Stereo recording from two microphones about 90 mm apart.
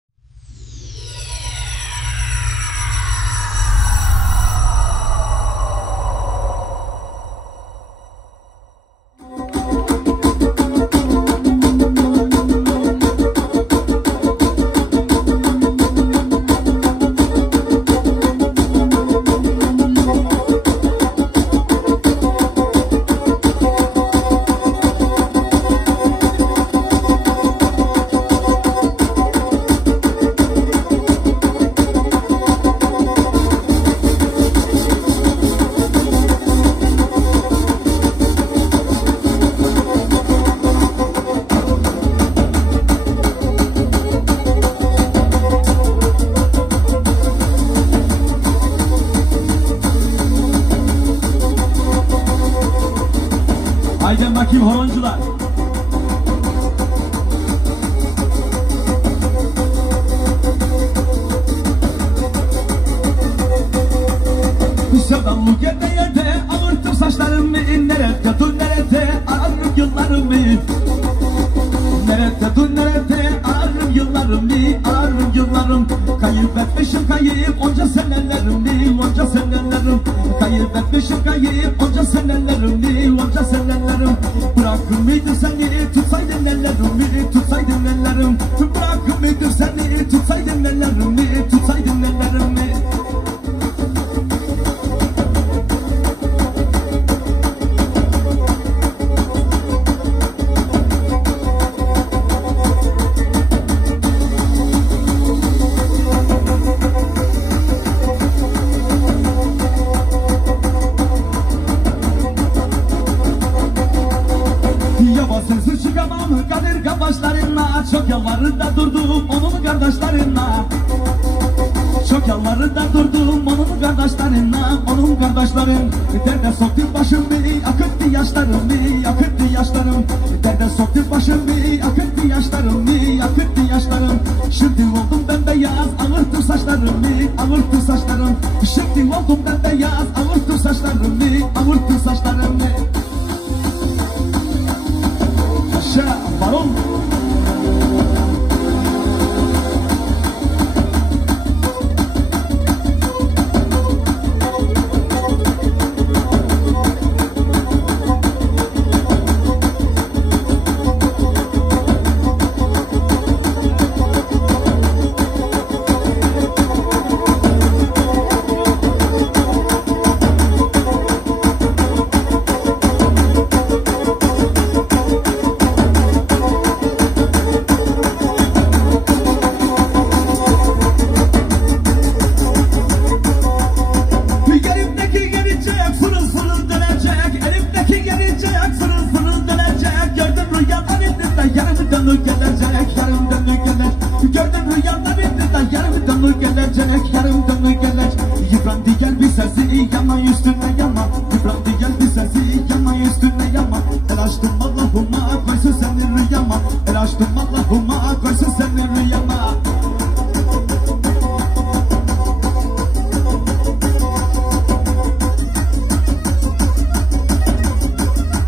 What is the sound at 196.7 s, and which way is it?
Music, 45° left (ahead or behind).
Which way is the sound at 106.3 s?
30° left (ahead or behind).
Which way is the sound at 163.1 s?
45° left (ahead or behind).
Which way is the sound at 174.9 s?
40° left (ahead or behind).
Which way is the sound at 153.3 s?
45° left (ahead or behind).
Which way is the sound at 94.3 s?
45° left (ahead or behind).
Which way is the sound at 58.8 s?
45° left (ahead or behind).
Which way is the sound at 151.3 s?
45° left (ahead or behind).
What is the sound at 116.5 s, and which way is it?
Music, 40° left (ahead or behind).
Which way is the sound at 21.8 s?
50° left (ahead or behind).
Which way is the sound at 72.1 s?
45° left (ahead or behind).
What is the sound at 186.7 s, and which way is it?
Music, 40° left (ahead or behind).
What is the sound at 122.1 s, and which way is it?
Music, 40° left (ahead or behind).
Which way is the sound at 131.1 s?
40° left (ahead or behind).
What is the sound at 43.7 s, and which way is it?
Music, 45° left (ahead or behind).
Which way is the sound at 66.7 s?
45° left (ahead or behind).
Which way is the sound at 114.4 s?
35° left (ahead or behind).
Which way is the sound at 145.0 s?
40° left (ahead or behind).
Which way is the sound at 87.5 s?
40° left (ahead or behind).